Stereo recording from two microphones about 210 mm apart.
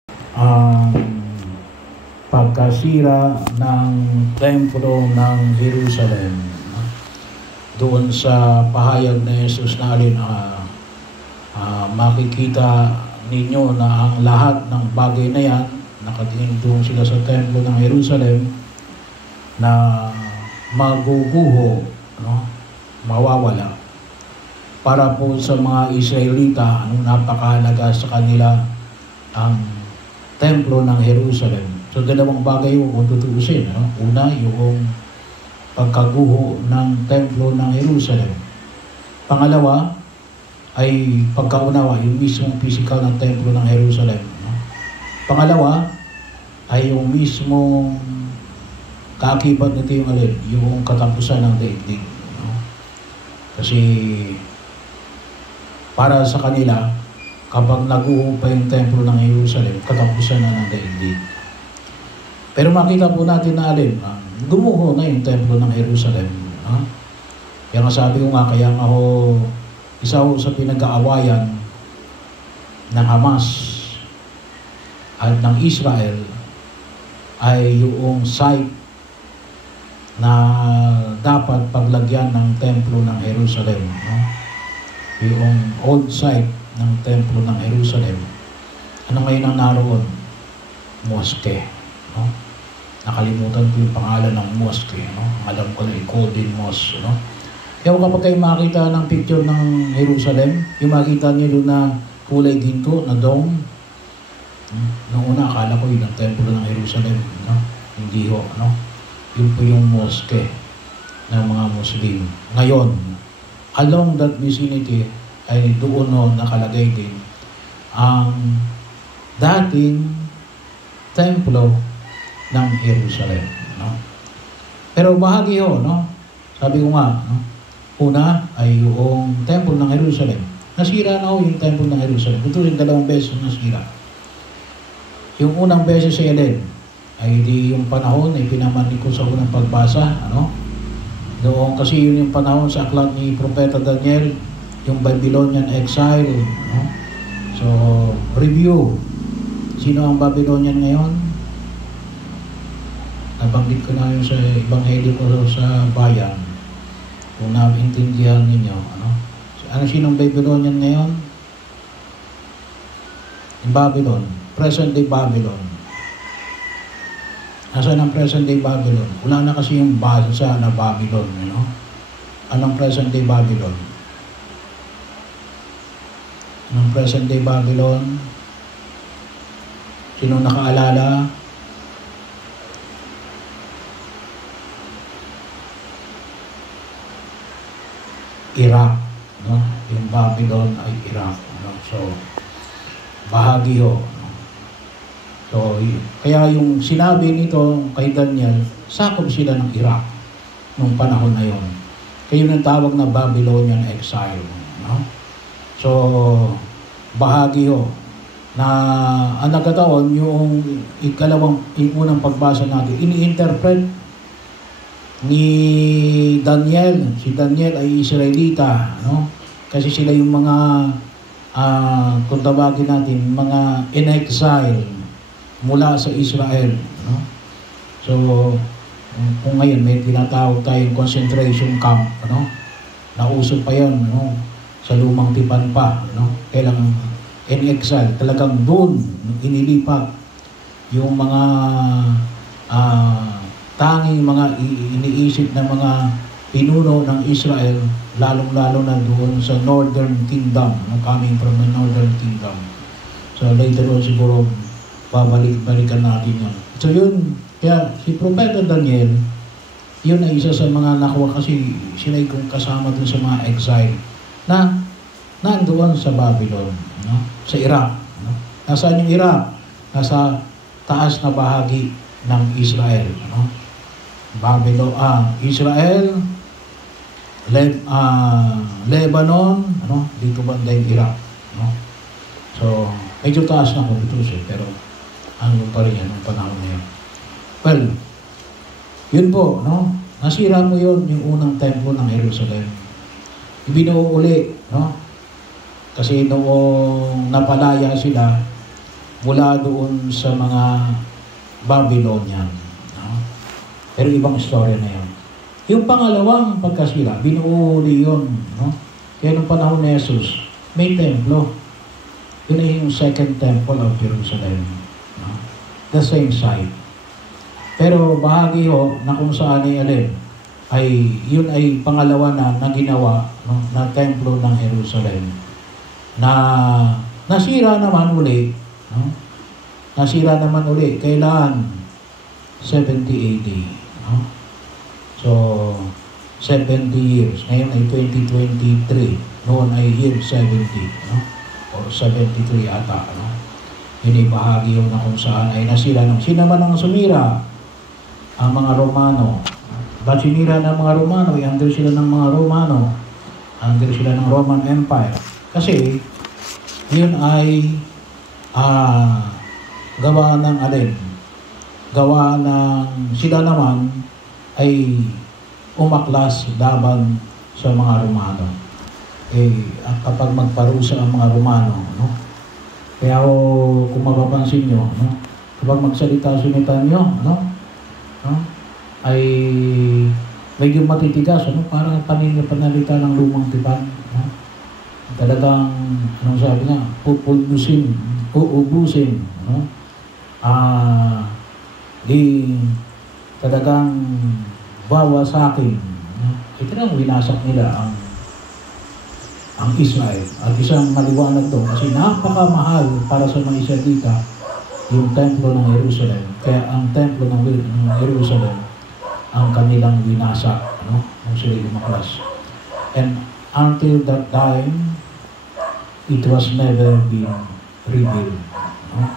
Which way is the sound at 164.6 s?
20° left (ahead or behind).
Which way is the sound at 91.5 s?
20° left (ahead or behind).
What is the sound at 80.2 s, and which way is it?
A man's voice, 20° left (ahead or behind).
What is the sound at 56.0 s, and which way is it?
A man's voice, 20° left (ahead or behind).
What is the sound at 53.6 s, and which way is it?
A man's voice, 20° left (ahead or behind).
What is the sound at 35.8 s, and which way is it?
A man's voice, 20° left (ahead or behind).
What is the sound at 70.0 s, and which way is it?
A man's voice, 20° left (ahead or behind).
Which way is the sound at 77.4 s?
20° left (ahead or behind).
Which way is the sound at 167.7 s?
20° left (ahead or behind).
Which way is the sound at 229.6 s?
20° left (ahead or behind).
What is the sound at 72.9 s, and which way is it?
A man's voice, 20° left (ahead or behind).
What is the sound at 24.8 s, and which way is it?
A man's voice, 20° left (ahead or behind).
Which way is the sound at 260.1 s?
20° left (ahead or behind).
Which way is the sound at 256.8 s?
20° left (ahead or behind).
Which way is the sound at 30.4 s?
20° left (ahead or behind).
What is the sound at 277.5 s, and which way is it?
A man's voice, 20° left (ahead or behind).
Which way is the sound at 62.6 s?
20° left (ahead or behind).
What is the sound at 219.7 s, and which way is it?
A man's voice, 20° left (ahead or behind).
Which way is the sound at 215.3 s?
20° left (ahead or behind).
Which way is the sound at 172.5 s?
20° left (ahead or behind).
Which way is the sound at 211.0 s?
20° left (ahead or behind).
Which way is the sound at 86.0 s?
20° left (ahead or behind).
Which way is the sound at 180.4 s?
20° left (ahead or behind).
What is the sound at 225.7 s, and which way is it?
A man's voice, 20° left (ahead or behind).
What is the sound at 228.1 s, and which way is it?
A man's voice, 20° left (ahead or behind).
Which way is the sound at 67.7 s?
20° left (ahead or behind).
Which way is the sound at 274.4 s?
20° left (ahead or behind).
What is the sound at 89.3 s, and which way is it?
A man's voice, 20° left (ahead or behind).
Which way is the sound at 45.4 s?
20° left (ahead or behind).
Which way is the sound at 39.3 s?
20° left (ahead or behind).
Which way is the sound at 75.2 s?
20° left (ahead or behind).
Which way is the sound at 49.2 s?
20° left (ahead or behind).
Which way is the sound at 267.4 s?
20° left (ahead or behind).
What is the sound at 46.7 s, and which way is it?
A man's voice, 20° left (ahead or behind).